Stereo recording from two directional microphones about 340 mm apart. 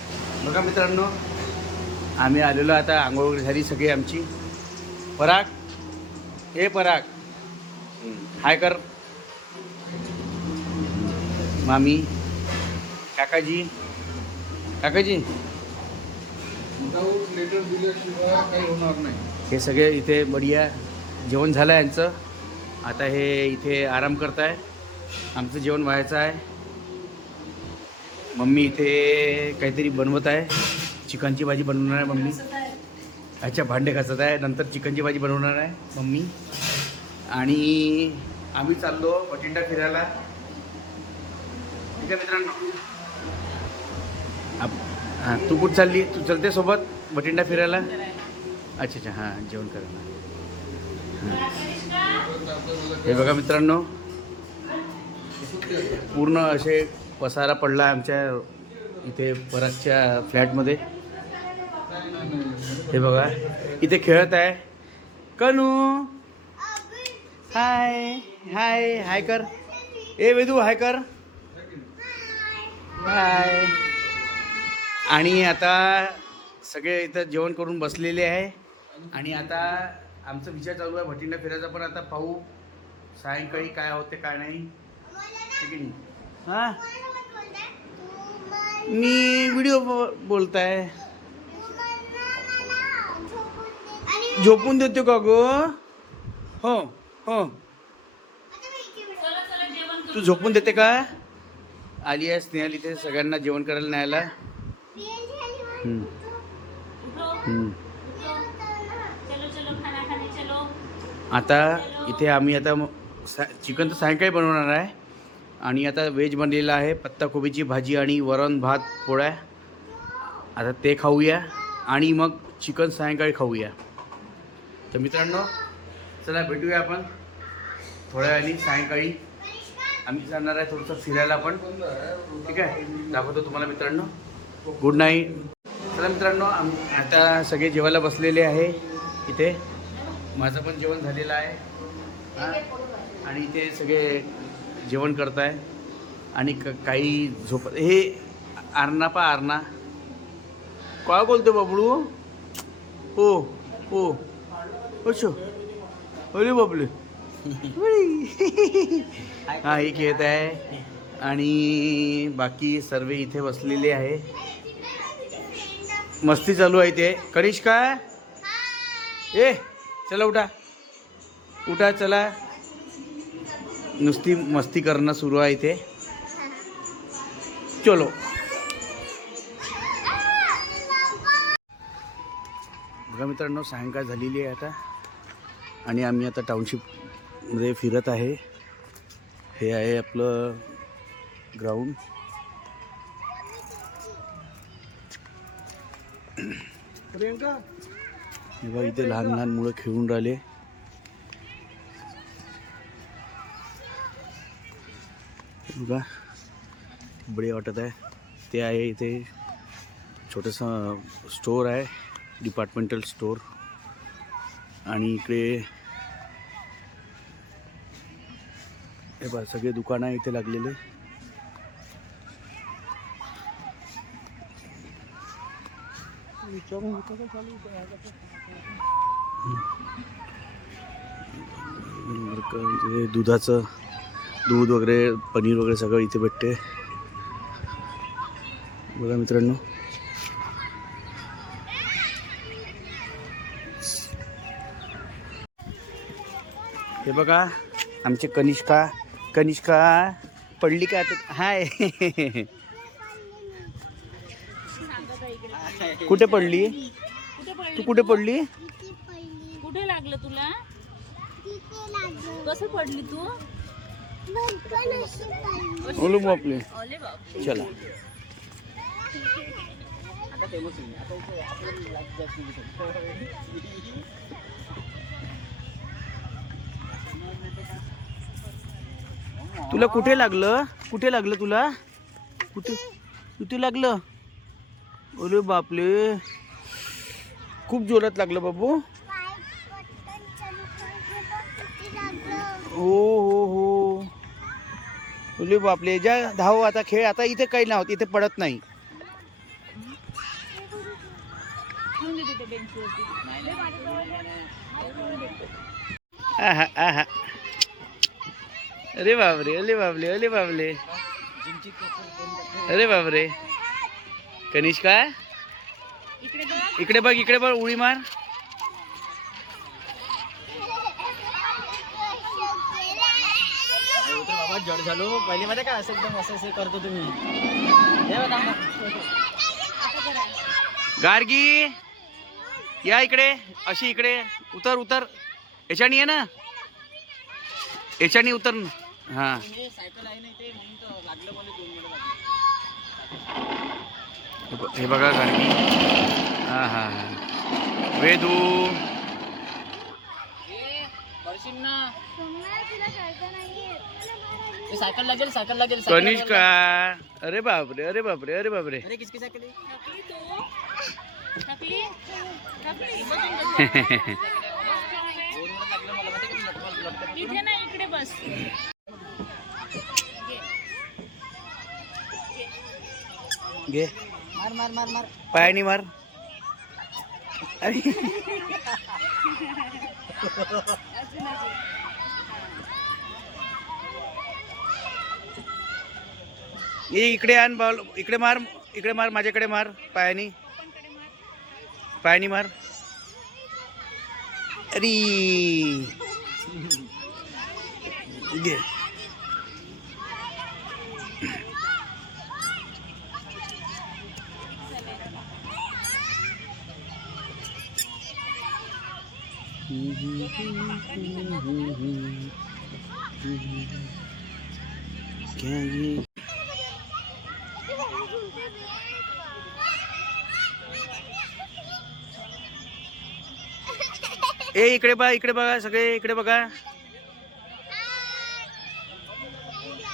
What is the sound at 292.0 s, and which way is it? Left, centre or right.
Child singing, centre.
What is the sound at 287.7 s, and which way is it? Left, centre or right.
A child's voice, centre.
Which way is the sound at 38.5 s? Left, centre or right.
Centre.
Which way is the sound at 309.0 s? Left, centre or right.
Centre.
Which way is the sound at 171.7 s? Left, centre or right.
Centre.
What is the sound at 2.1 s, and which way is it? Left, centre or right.
Speech, centre.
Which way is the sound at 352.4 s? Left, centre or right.
Right.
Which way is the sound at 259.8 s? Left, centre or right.
Left.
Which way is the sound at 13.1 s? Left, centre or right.
Centre.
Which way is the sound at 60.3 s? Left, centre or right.
Centre.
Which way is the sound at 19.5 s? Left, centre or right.
Centre.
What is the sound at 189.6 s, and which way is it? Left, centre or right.
A man's voice, centre.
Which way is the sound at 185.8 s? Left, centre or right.
Centre.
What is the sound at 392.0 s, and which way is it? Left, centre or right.
A man's voice, centre.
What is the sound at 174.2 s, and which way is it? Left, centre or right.
A man's voice, centre.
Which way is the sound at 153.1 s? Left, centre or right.
Centre.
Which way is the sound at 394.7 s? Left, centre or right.
Centre.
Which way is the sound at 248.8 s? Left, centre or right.
Right.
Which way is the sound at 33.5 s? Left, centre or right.
Centre.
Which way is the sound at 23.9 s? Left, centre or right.
Centre.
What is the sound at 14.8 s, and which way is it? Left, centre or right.
Speech, centre.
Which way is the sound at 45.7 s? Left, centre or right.
Centre.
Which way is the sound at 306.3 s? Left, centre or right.
Centre.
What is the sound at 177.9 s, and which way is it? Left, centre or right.
A man's voice, centre.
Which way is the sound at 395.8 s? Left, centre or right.
Left.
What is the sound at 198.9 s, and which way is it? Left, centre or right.
Speech, centre.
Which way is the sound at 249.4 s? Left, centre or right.
Centre.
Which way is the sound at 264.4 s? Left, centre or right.
Centre.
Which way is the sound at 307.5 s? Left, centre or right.
Centre.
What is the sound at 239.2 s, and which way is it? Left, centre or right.
Speech, centre.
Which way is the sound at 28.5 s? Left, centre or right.
Centre.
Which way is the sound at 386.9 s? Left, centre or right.
Centre.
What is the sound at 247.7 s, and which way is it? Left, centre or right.
Speech, centre.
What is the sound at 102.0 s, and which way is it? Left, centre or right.
A man's voice, centre.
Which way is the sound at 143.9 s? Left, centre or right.
Centre.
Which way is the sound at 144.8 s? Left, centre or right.
Centre.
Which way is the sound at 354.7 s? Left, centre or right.
Left.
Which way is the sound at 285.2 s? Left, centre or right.
Centre.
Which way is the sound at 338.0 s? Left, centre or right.
Centre.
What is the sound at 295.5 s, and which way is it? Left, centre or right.
Speech, centre.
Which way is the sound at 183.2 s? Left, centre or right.
Centre.